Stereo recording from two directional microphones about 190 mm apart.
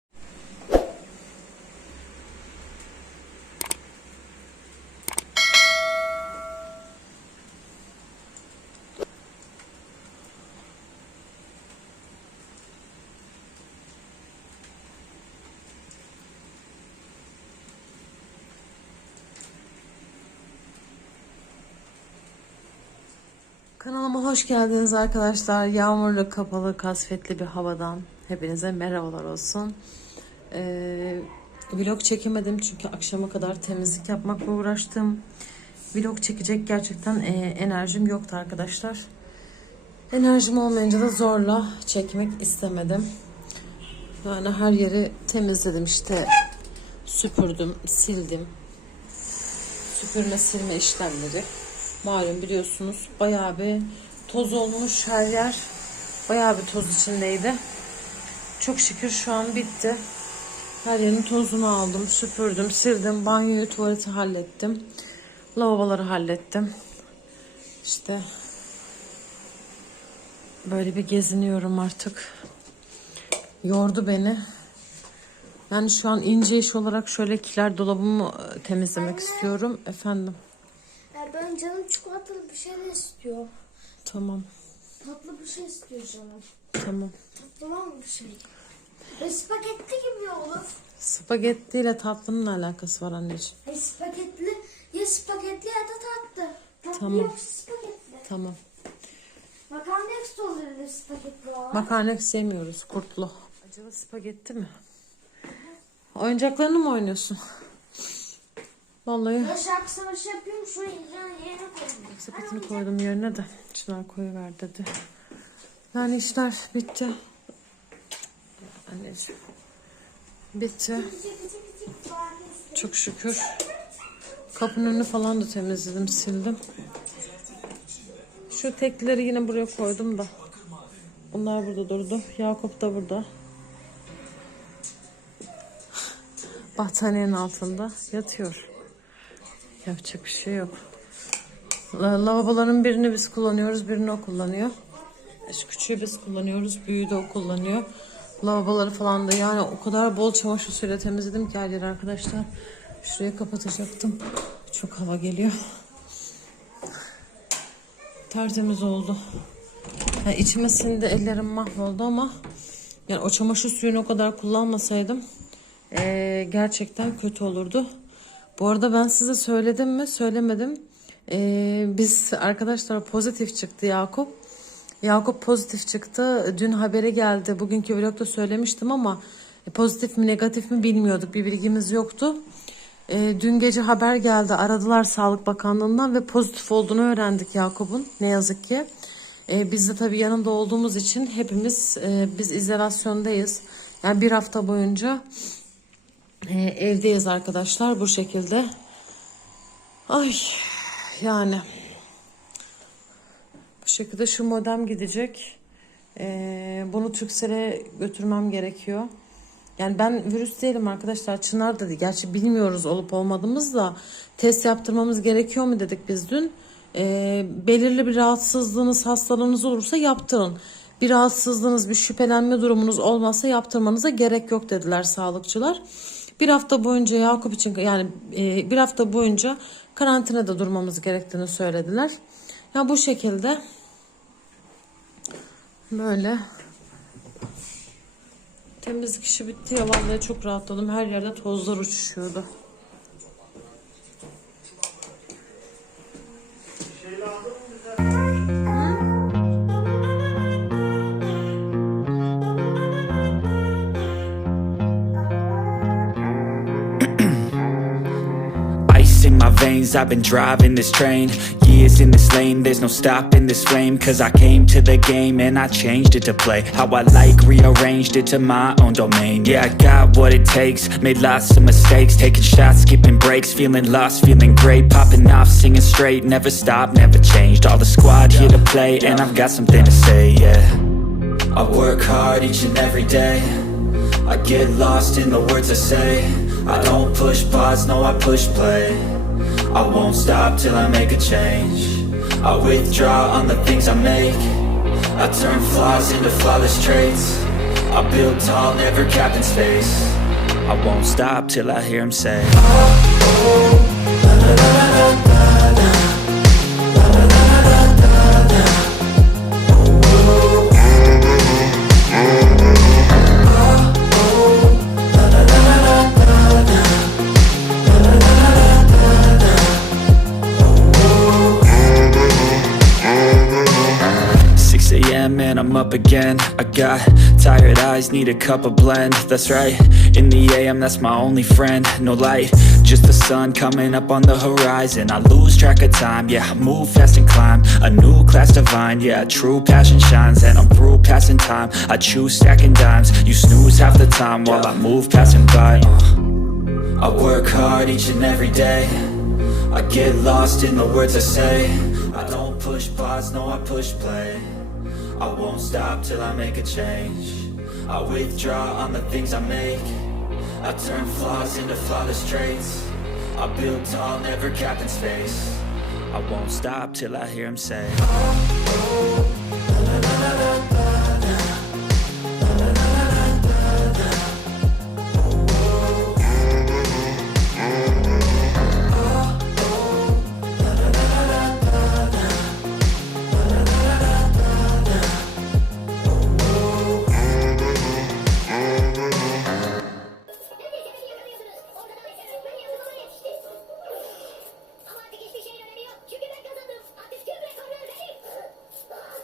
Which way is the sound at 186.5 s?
Centre (ahead or behind).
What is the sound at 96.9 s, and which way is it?
Speech, 35° left (ahead or behind).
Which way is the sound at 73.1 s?
10° left (ahead or behind).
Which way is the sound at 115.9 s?
20° left (ahead or behind).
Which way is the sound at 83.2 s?
45° left (ahead or behind).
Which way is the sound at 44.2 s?
30° left (ahead or behind).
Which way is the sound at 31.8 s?
30° left (ahead or behind).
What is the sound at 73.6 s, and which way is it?
Speech, 25° left (ahead or behind).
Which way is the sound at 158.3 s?
35° left (ahead or behind).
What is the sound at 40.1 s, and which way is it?
Speech, 20° left (ahead or behind).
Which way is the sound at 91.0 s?
15° left (ahead or behind).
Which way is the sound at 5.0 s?
Centre (ahead or behind).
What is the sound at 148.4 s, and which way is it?
Speech, 20° left (ahead or behind).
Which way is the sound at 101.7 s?
15° left (ahead or behind).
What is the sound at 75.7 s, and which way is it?
Speech, 25° left (ahead or behind).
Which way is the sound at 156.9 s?
20° left (ahead or behind).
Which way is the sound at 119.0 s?
15° left (ahead or behind).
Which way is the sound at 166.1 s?
15° left (ahead or behind).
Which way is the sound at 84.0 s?
30° left (ahead or behind).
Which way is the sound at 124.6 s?
20° left (ahead or behind).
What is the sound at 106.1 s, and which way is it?
Speech, 20° left (ahead or behind).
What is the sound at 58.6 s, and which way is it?
Speech, centre (ahead or behind).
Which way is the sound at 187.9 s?
20° left (ahead or behind).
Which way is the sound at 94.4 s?
55° left (ahead or behind).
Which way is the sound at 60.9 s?
35° left (ahead or behind).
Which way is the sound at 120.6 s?
20° left (ahead or behind).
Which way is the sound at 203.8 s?
30° left (ahead or behind).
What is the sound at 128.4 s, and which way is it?
Speech, 25° left (ahead or behind).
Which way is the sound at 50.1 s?
25° left (ahead or behind).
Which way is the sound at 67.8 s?
25° left (ahead or behind).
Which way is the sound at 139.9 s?
Centre (ahead or behind).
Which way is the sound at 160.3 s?
45° left (ahead or behind).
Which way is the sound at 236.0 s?
20° left (ahead or behind).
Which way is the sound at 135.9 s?
30° left (ahead or behind).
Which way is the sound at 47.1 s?
30° left (ahead or behind).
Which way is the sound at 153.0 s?
20° left (ahead or behind).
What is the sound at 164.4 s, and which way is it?
Speech, 40° left (ahead or behind).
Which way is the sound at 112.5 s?
10° left (ahead or behind).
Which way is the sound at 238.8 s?
30° left (ahead or behind).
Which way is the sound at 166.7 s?
30° left (ahead or behind).